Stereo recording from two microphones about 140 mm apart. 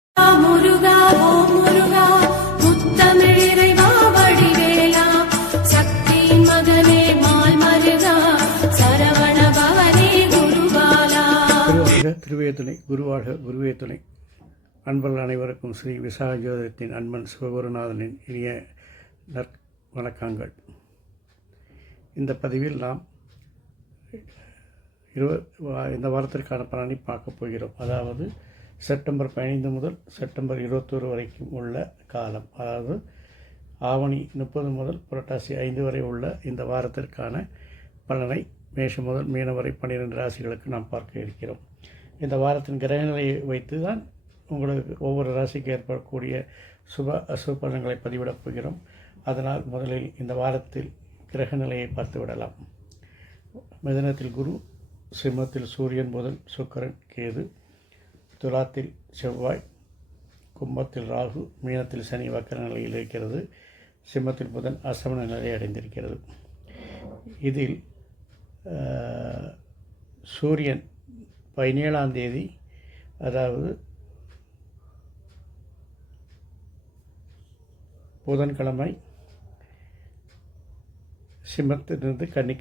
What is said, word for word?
திருவேதுணை குருவாக குருவே துணை. அன்பர்கள் அனைவருக்கும் ஸ்ரீ விசாக ஜோதிடத்தின் அன்பன் சிவகுருநாதனின் இனிய நற் வணக்கங்கள். இந்த பதிவில் நாம் இருவ இந்த வாரத்திற்கான பலனை பார்க்க போகிறோம். அதாவது செப்டம்பர் பதினைந்து முதல் செப்டம்பர் இருபத்தோரு வரைக்கும் உள்ள காலம், அதாவது ஆவணி முப்பது முதல் புரட்டாசி ஐந்து வரை உள்ள இந்த வாரத்திற்கான பலனை மேஷம் முதல் மீனம் வரை பன்னிரெண்டு ராசிகளுக்கு நாம் பார்க்க இருக்கிறோம். இந்த வாரத்தின் கிரகநிலையை வைத்து தான் உங்களுக்கு ஒவ்வொரு ராசிக்கு ஏற்படக்கூடிய சுப அசுப பலன்களை பதிவிடப் போகிறோம். அதனால் முதலில் இந்த வாரத்தில் கிரகநிலையை பார்த்து விடலாம். மிதுனத்தில் குரு, சிம்மத்தில் சூரியன், புதன், சுக்கிரன், கேது, துலாத்தில் செவ்வாய், கும்பத்தில் ராகு, மீனத்தில் சனி வக்கர நிலையில் இருக்கிறது. சிம்மத்தில் புதன் அசமன நிலையை அடைந்திருக்கிறது. இதில் சூரியன் பதினேழாம் தேதி, அதாவது புதன்கிழமை சிம்மத்திலிருந்து கன்னிக்கு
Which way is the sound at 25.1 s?
25° right (ahead or behind).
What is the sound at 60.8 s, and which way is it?
Speech, 20° right (ahead or behind).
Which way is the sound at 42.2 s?
10° right (ahead or behind).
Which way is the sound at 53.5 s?
15° right (ahead or behind).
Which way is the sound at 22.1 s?
20° right (ahead or behind).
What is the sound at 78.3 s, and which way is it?
Speech, 15° right (ahead or behind).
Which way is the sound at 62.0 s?
15° right (ahead or behind).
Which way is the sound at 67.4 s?
10° right (ahead or behind).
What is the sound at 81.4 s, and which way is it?
Speech, 10° right (ahead or behind).